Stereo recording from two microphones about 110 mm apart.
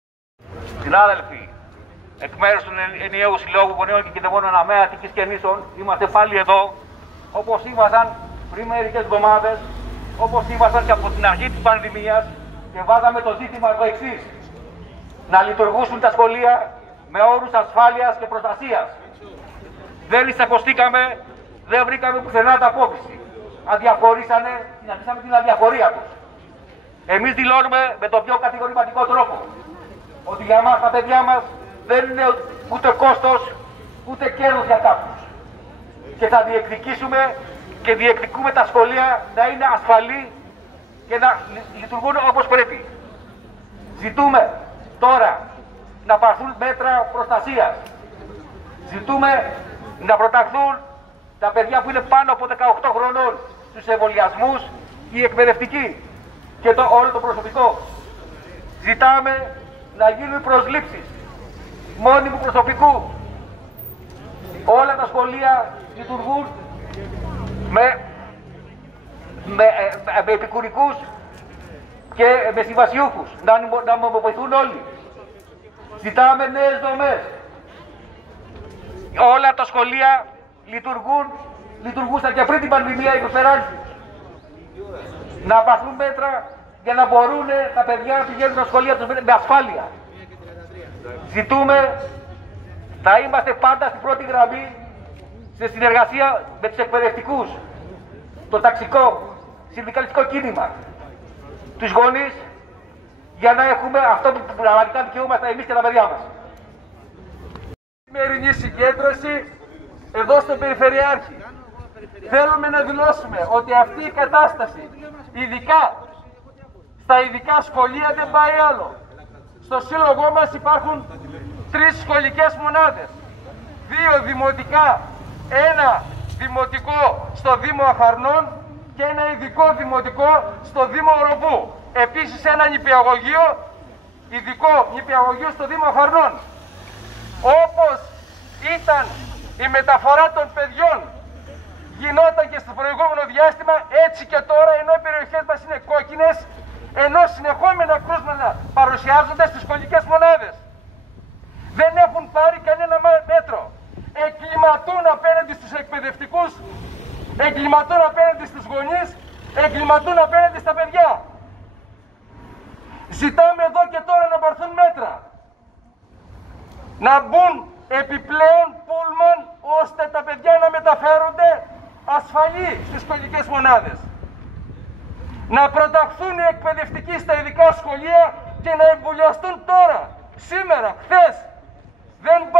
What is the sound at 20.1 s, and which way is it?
Speech, 10° right (ahead or behind).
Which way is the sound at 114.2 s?
5° right (ahead or behind).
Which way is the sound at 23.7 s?
5° right (ahead or behind).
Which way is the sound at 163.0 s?
Centre (ahead or behind).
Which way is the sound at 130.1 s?
45° right (ahead or behind).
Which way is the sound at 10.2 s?
Centre (ahead or behind).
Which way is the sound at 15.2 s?
Centre (ahead or behind).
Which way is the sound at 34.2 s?
5° left (ahead or behind).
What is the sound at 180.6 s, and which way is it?
A man's voice, centre (ahead or behind).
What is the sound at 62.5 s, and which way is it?
Speech, 15° left (ahead or behind).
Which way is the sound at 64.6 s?
10° right (ahead or behind).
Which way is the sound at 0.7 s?
5° right (ahead or behind).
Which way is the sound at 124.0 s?
5° right (ahead or behind).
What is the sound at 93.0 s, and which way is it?
A man's voice, 10° right (ahead or behind).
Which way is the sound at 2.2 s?
10° right (ahead or behind).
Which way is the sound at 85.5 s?
10° right (ahead or behind).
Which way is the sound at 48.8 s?
5° right (ahead or behind).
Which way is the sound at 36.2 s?
Centre (ahead or behind).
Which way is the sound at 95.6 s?
10° right (ahead or behind).